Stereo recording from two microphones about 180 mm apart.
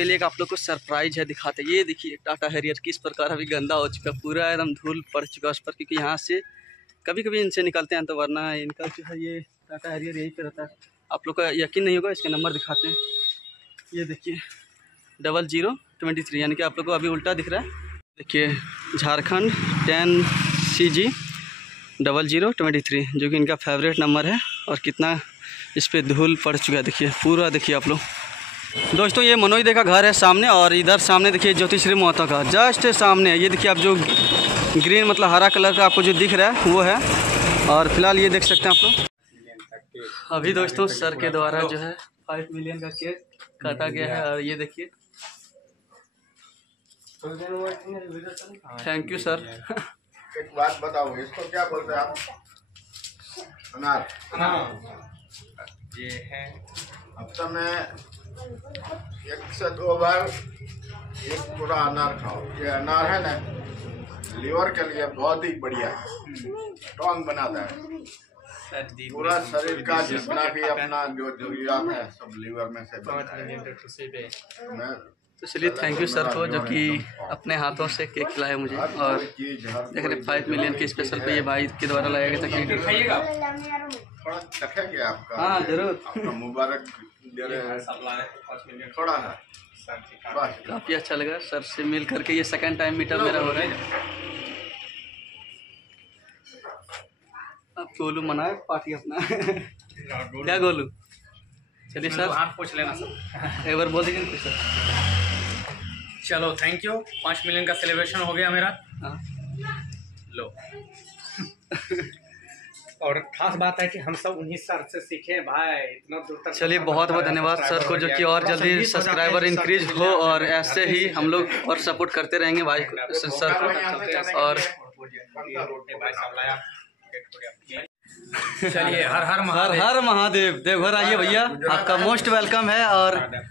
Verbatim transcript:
चलिए आप लोग को सरप्राइज है दिखाते। ये देखिए टाटा हैरियर किस प्रकार अभी गंदा हो चुका, पूरा एकदम धूल पड़ चुका उस पर, क्योंकि यहाँ से कभी कभी इनसे निकलते हैं तो, वरना इनका जो है ये टाटा हैरियर यहीं पे रहता है। आप लोग का यकीन नहीं होगा, इसके नंबर दिखाते हैं। ये देखिए डबल जीरो ट्वेंटी थ्री, यानी कि आप लोग को अभी उल्टा दिख रहा है। देखिए झारखंड टेन सी जी डबल जीरो ट्वेंटी थ्री, जो कि इनका फेवरेट नंबर है। और कितना इस पर धूल पड़ चुका है, देखिए पूरा। देखिए आप लोग दोस्तों, ये मनोज दे का घर है सामने, और इधर सामने देखिए ज्योतिश्री मोहता का जस्ट सामने। ये देखिए आप जो ग्रीन मतलब हरा कलर का आपको जो दिख रहा है वो है। और फिलहाल ये देख सकते हैं आप लोग, अभी दोस्तों सर के द्वारा जो है फाइव मिलियन का केक काटा गया है। और ये देखिए, थैंक यू सर। एक बात बताओ, इसको क्या बोलते हैं आप? अनार। ये है हफ्ता में एक से दो बार एक पूरा अनार खाओ। ये अनार है ना, लीवर के लिए बहुत ही बढ़िया है, स्ट्रॉन्ग बनाता है। पूरा शरीर का जितना भी अपना जो जरूरियात है सब लीवर में से बनता है। तो चलिए थैंक यू सर को, जो कि अपने हाथों से केक खिलाया मुझे। और देख रहे फाइव मिलियन के स्पेशल पे ये भाई के द्वारा लाया गया था केक। खाइएगा थोड़ा, चखेंगे आपका? हाँ जरूर, आपका मुबारक दे रहे हैं थोड़ा है। काफ़ी अच्छा लगा सर से मिल करके। ये सेकंड टाइम मीटअप मेरा हो रहा है। अब गोलू मनाए पार्टी अपना क्या गोलू? चलिए सर आप पूछ लेना सर, एक बार बोल दीजिए कुछ सर। चलो थैंक यू, पाँच मिलियन का सेलिब्रेशन हो गया मेरा। हाँ लो और खास बात है कि हम सब उन्हीं सर से सीखे भाई, इतना दूर तक। चलिए बहुत बहुत धन्यवाद सर को, जो कि और जल्दी सब्सक्राइबर इंक्रीज हो, और ऐसे ही हम लोग और सपोर्ट करते रहेंगे भाई को, सर को। और चलिए हर हर हर हर महादेव। देवघर आइए भैया, आपका मोस्ट वेलकम है। और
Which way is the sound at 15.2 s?
Centre (ahead or behind).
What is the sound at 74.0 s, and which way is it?
Speech, 65° right (ahead or behind).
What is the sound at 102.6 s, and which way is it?
Speech, 25° right (ahead or behind).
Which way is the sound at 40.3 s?
5° left (ahead or behind).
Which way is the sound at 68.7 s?
35° right (ahead or behind).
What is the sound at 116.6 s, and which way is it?
A man's voice, 10° right (ahead or behind).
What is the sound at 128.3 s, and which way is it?
Speech, 10° left (ahead or behind).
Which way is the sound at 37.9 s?
20° right (ahead or behind).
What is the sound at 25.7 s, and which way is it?
Speech, 5° left (ahead or behind).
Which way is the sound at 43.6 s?
5° left (ahead or behind).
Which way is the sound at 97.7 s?
Centre (ahead or behind).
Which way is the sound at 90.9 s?
Centre (ahead or behind).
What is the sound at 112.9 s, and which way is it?
Speech, 60° right (ahead or behind).